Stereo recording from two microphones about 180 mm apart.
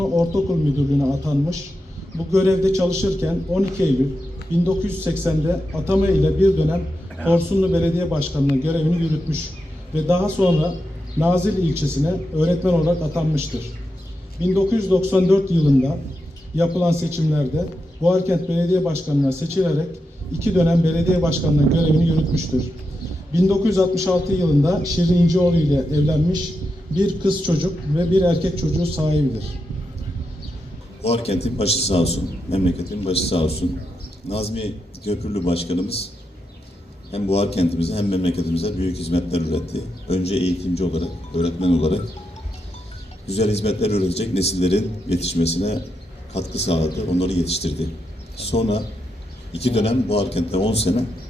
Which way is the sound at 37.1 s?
35° left (ahead or behind).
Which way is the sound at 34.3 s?
35° left (ahead or behind).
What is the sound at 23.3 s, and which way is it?
A man's voice, 15° right (ahead or behind).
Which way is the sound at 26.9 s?
25° right (ahead or behind).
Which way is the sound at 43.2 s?
35° left (ahead or behind).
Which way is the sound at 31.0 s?
35° left (ahead or behind).